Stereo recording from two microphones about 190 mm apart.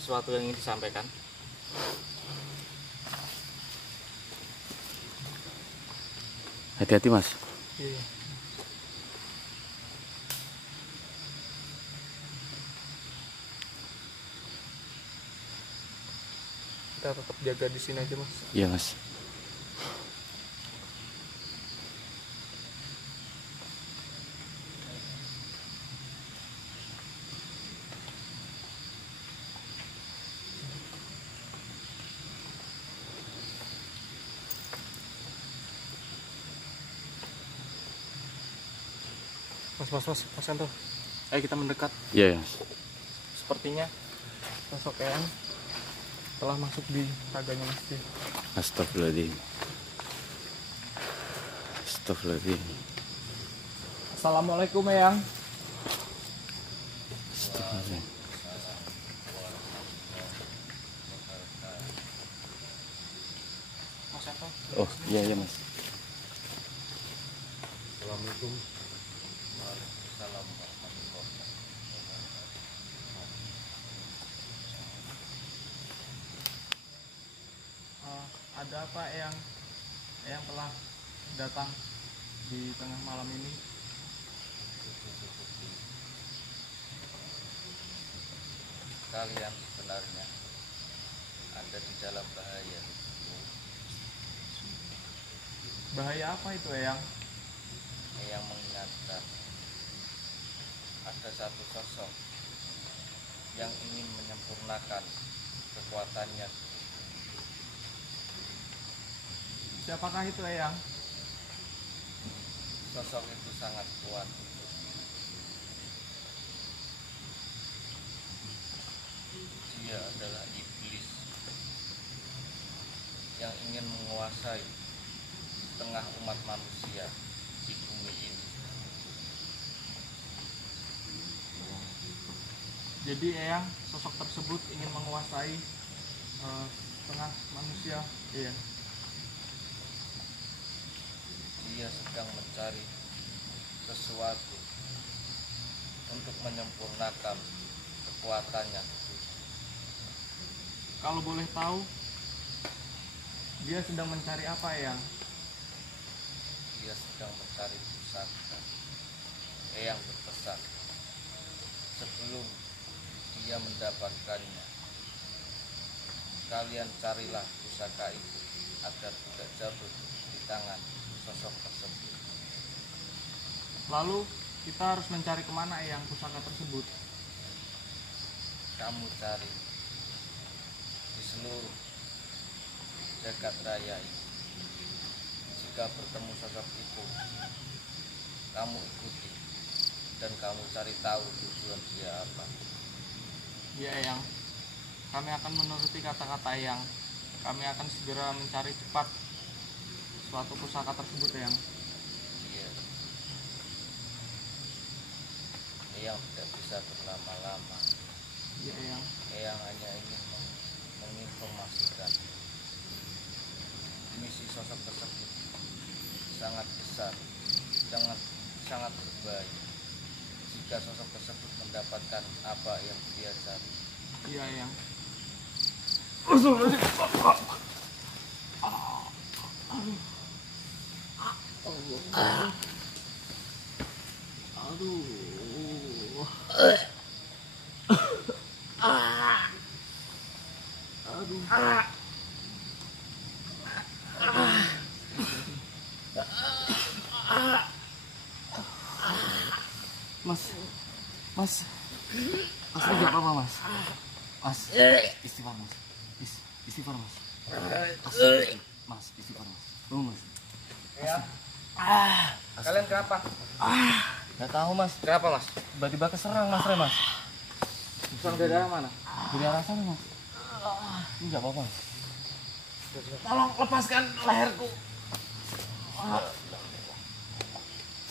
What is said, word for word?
sesuatu yang ingin disampaikan. Hati-hati Mas. Iya. Kita tetap jaga di sini aja Mas. Iya Mas. Mas, mas, mas, mas Santo, ayo kita mendekat. Iya, yeah, yes. Sepertinya sosok Eyang telah masuk di raganya masjid. Astagfirullahaladzim. Astagfirullahaladzim. Assalamualaikum Eyang. Astagfirullahaladzim. Mas Santo. Oh, iya, iya Mas. Assalamualaikum. Uh, ada apa Eyang? Eyang telah datang di tengah malam ini. Kalian sebenarnya ada di dalam bahaya. Bahaya apa itu Eyang? Eyang mengingatkan ada satu sosok yang ingin menyempurnakan kekuatannya. Siapakah itu Eyang? Sosok itu sangat kuat. Dia adalah iblis yang ingin menguasai setengah umat manusia di bumi ini. Jadi Eyang, sosok tersebut ingin menguasai uh, setengah manusia. Iya. Dia sedang mencari sesuatu untuk menyempurnakan kekuatannya. Kalau boleh tahu, dia sedang mencari apa Eyang? Dia sedang mencari pusaka. Eyang berpesan, sebelum dia mendapatkannya, kalian carilah pusaka itu agar tidak jatuh di tangan sosok tersebut. Lalu kita harus mencari kemana Eyang pusaka tersebut? Kamu cari di seluruh jagat raya ini. Jika bertemu sosok itu, kamu ikuti dan kamu cari tahu tujuan dia apa. Ya Eyang, kami akan menuruti kata-kata Eyang. Kami akan segera mencari cepat suatu pusaka tersebut Eyang. Iya. Eyang tidak bisa berlama-lama. Iya Eyang. Eyang hanya ingin menginformasikan misi sosok tersebut sangat besar, sangat sangat berbahaya. Jika sosok tersebut mendapatkan apa yang dia cari. Iya Eyang. Aduh. Aduh. Mas, mas, mas ini apa apa mas? Mas, istighfar mas, Is, istighfar mas, mas, istighfar mas, tunggu mas. Ya. Ah, kalian kenapa? Ah, nggak tahu mas. Kenapa mas? Tiba-tiba keserang mas, Re mas. Serang dari arah mana? Dari arah sana mas. Ini nggak apa-apa mas. Tolong lepaskan leherku.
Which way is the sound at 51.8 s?
Centre (ahead or behind).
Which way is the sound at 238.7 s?
20° left (ahead or behind).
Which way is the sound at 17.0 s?
15° right (ahead or behind).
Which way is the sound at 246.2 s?
20° left (ahead or behind).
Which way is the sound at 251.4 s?
15° left (ahead or behind).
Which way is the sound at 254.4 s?
20° left (ahead or behind).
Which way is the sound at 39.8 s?
15° right (ahead or behind).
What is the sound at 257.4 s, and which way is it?
Speech, 20° left (ahead or behind).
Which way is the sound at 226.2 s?
Centre (ahead or behind).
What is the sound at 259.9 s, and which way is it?
Speech, 15° left (ahead or behind).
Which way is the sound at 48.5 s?
Centre (ahead or behind).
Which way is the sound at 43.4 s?
10° right (ahead or behind).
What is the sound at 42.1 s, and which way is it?
Cricket, 5° left (ahead or behind).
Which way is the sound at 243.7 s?
20° left (ahead or behind).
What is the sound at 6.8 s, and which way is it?
Speech, 10° right (ahead or behind).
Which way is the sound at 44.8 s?
5° right (ahead or behind).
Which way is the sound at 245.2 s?
10° left (ahead or behind).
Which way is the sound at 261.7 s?
10° left (ahead or behind).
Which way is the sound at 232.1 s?
20° left (ahead or behind).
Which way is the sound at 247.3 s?
20° left (ahead or behind).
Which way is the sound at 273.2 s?
10° left (ahead or behind).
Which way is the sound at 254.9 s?
20° left (ahead or behind).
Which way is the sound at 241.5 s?
20° left (ahead or behind).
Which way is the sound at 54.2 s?
25° right (ahead or behind).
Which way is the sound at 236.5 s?
20° left (ahead or behind).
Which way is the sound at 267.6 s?
Centre (ahead or behind).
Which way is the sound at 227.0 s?
15° left (ahead or behind).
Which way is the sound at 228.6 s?
30° left (ahead or behind).